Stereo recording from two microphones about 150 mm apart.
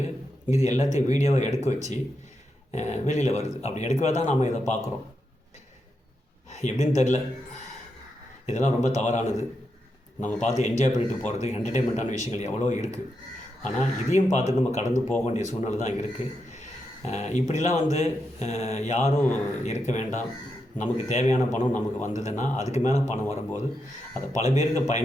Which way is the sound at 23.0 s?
55° left (ahead or behind).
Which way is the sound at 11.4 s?
50° left (ahead or behind).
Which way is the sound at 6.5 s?
50° left (ahead or behind).